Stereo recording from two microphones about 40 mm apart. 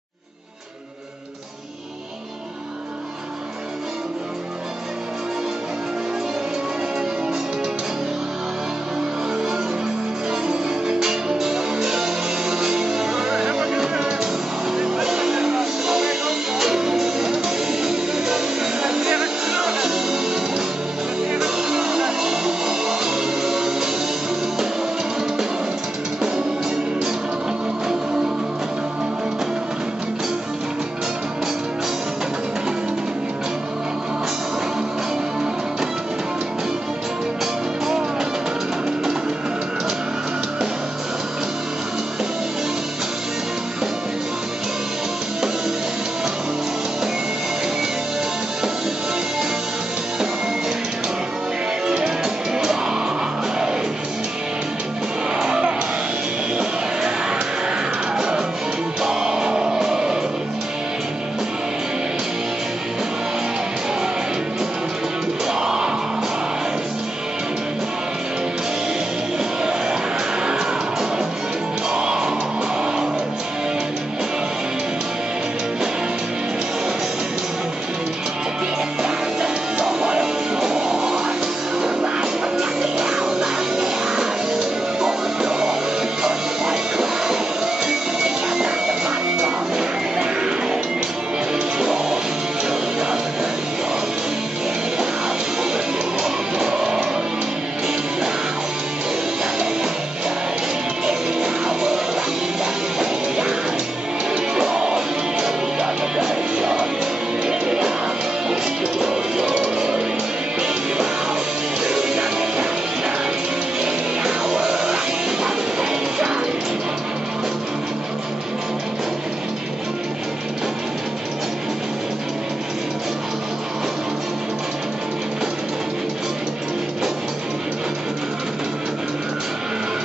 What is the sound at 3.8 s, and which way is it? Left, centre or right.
Music, centre.